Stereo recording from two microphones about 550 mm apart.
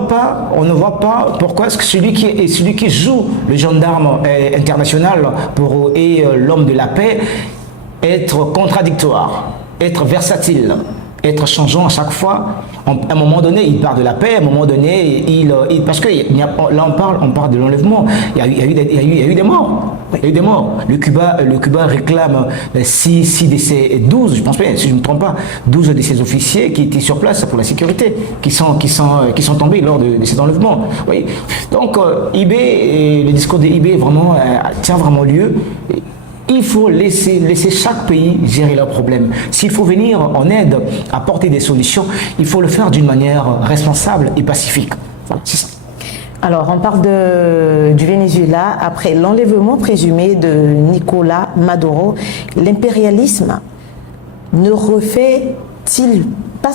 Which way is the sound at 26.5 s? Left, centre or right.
Right.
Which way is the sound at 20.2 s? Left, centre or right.
Right.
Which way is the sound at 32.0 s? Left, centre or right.
Right.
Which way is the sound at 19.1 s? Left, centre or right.
Right.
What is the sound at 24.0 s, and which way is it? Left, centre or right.
A man's voice, right.